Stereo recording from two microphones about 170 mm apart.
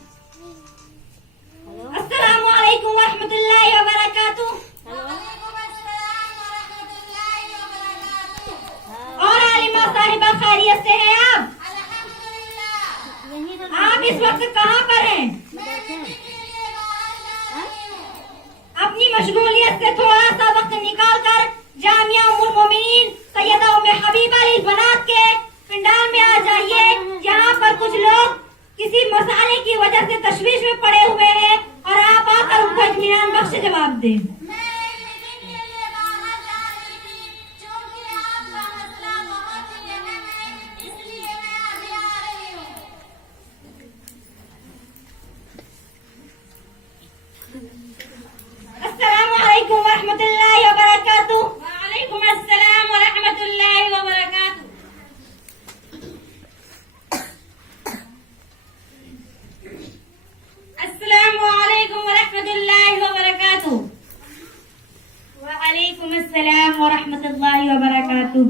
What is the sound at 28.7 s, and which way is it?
A woman's voice, 40° left (ahead or behind).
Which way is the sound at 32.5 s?
40° left (ahead or behind).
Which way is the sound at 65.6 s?
40° left (ahead or behind).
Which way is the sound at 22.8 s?
40° left (ahead or behind).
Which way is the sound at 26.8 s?
40° left (ahead or behind).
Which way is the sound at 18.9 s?
35° left (ahead or behind).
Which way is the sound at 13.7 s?
35° left (ahead or behind).